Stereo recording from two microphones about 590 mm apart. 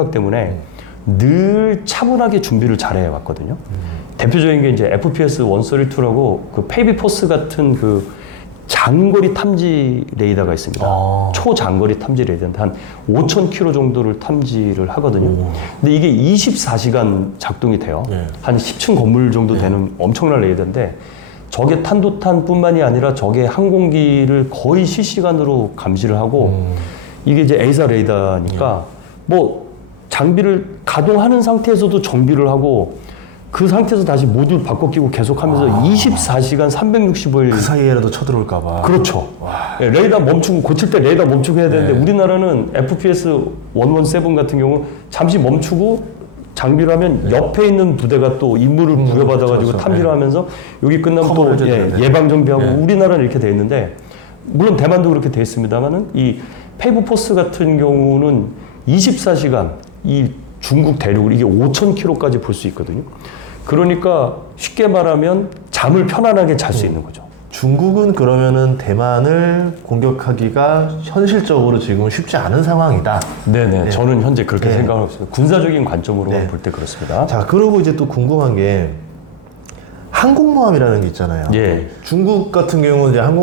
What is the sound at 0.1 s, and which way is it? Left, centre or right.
Speech, left.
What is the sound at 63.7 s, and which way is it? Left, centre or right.
Speech, left.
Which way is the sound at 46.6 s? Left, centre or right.
Left.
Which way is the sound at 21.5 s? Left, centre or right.
Left.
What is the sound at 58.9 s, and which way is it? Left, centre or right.
Speech, left.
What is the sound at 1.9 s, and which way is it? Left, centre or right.
Speech, left.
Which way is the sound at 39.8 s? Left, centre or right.
Left.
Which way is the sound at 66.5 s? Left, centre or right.
Left.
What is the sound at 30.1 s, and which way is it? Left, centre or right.
A man's voice, left.